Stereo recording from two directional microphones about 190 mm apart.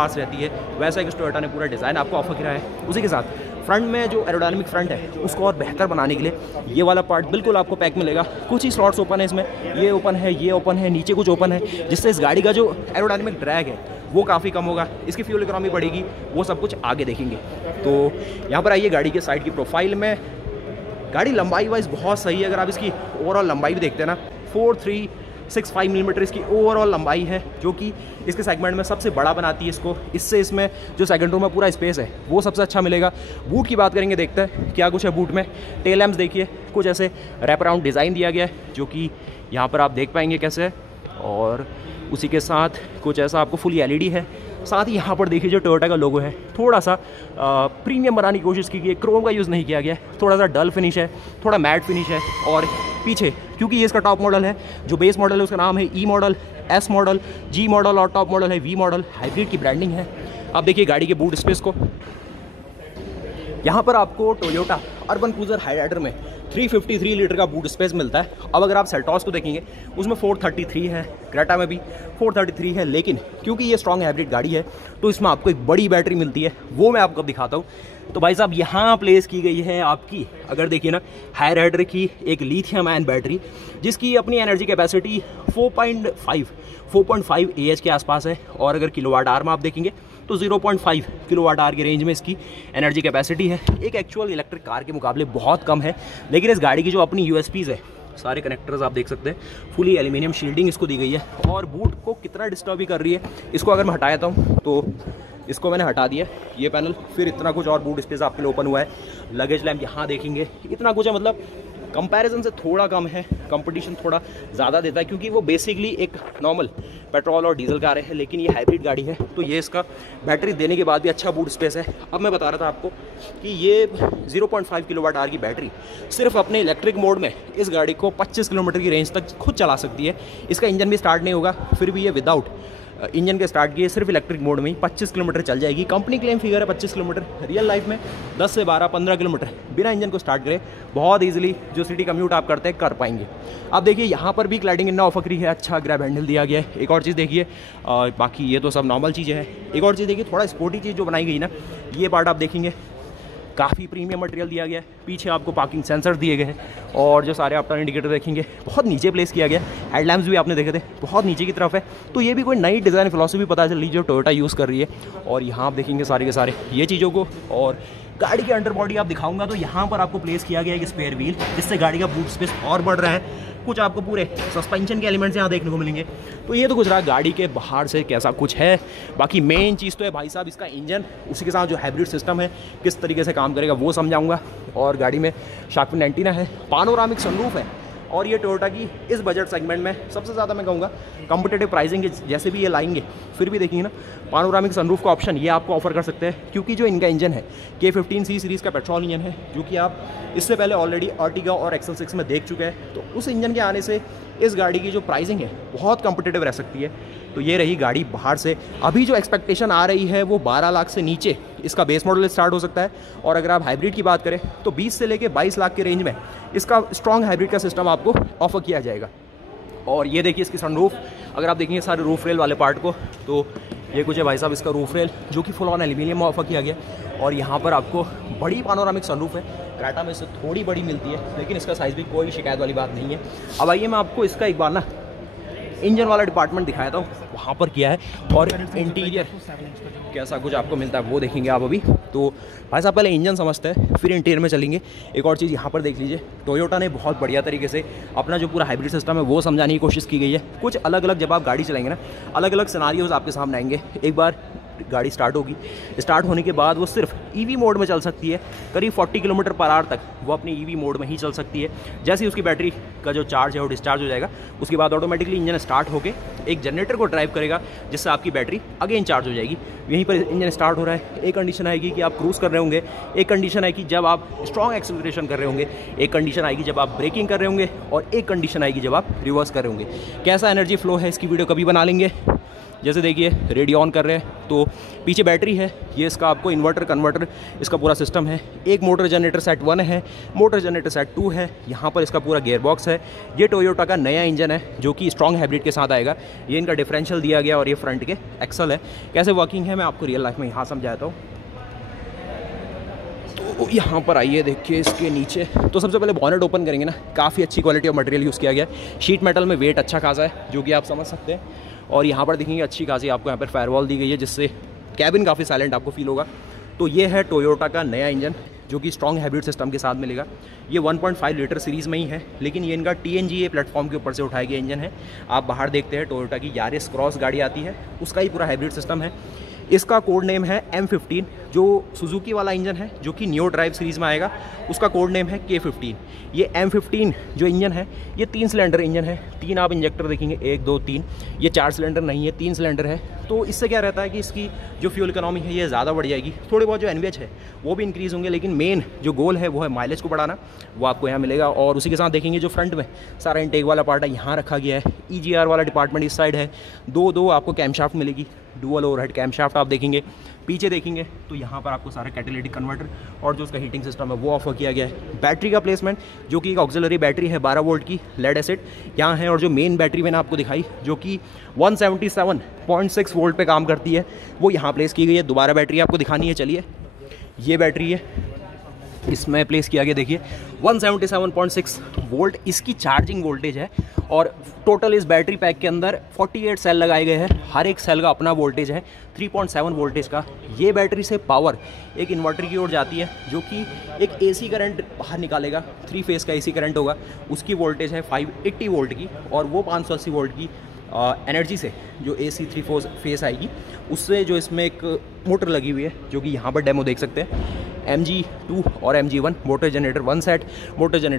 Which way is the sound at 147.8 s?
30° left (ahead or behind).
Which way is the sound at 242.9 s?
35° left (ahead or behind).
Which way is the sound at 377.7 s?
5° left (ahead or behind).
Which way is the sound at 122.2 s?
35° left (ahead or behind).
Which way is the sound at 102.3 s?
20° left (ahead or behind).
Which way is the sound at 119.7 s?
10° left (ahead or behind).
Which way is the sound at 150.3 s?
15° left (ahead or behind).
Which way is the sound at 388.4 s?
15° left (ahead or behind).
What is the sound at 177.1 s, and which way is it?
Speech, 30° left (ahead or behind).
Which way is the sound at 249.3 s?
25° left (ahead or behind).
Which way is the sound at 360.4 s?
15° left (ahead or behind).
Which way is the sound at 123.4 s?
20° left (ahead or behind).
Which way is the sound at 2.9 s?
15° left (ahead or behind).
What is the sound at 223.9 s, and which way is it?
A man's voice, 10° left (ahead or behind).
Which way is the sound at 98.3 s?
5° right (ahead or behind).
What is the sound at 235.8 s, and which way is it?
Speech, centre (ahead or behind).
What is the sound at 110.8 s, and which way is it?
Speech, 35° left (ahead or behind).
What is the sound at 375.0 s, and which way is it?
Speech, 25° left (ahead or behind).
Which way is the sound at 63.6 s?
15° left (ahead or behind).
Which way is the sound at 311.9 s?
30° left (ahead or behind).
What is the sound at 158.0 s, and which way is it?
Speech, 10° left (ahead or behind).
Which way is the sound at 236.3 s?
15° left (ahead or behind).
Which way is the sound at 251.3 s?
15° left (ahead or behind).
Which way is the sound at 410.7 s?
35° left (ahead or behind).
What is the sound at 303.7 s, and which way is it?
A man's voice, 35° left (ahead or behind).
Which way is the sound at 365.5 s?
15° left (ahead or behind).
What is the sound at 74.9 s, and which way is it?
A man's voice, 10° left (ahead or behind).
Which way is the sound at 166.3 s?
30° left (ahead or behind).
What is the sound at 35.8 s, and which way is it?
A man's voice, 10° left (ahead or behind).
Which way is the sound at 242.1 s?
15° left (ahead or behind).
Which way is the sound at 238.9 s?
25° left (ahead or behind).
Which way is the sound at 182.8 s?
20° left (ahead or behind).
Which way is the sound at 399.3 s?
15° left (ahead or behind).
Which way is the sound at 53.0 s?
15° left (ahead or behind).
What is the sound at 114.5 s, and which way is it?
Speech, 40° left (ahead or behind).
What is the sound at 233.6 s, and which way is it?
Speech, 10° left (ahead or behind).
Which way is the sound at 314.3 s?
35° left (ahead or behind).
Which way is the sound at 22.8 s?
Centre (ahead or behind).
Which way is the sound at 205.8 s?
25° left (ahead or behind).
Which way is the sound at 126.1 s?
30° left (ahead or behind).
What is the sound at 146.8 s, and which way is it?
A man's voice, 50° left (ahead or behind).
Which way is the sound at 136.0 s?
35° left (ahead or behind).